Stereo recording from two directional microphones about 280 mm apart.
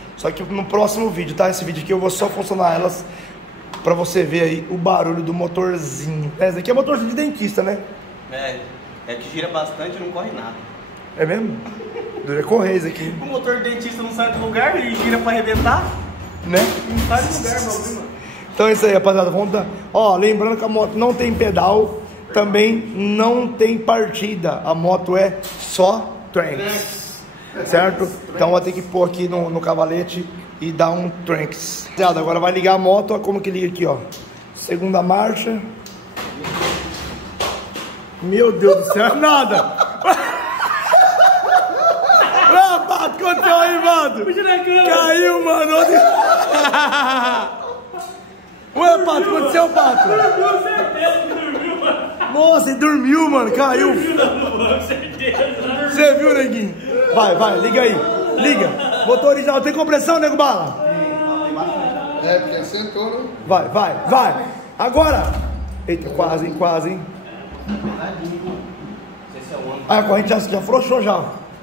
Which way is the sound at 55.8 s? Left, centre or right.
Centre.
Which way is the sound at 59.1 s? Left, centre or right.
Centre.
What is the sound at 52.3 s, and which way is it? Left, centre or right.
A man's voice, centre.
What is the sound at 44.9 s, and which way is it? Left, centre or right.
A man's voice, centre.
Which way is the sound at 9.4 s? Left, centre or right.
Centre.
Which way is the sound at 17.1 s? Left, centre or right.
Centre.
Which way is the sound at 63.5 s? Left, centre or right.
Centre.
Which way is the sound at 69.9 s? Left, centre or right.
Centre.